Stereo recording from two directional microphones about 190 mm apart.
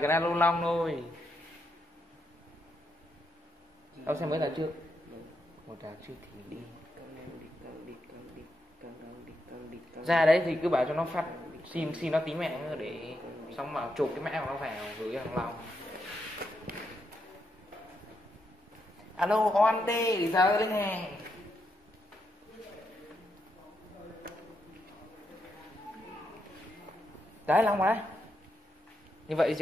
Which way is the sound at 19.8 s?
15° left (ahead or behind).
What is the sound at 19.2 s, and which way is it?
A man's voice, centre (ahead or behind).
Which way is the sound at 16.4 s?
55° right (ahead or behind).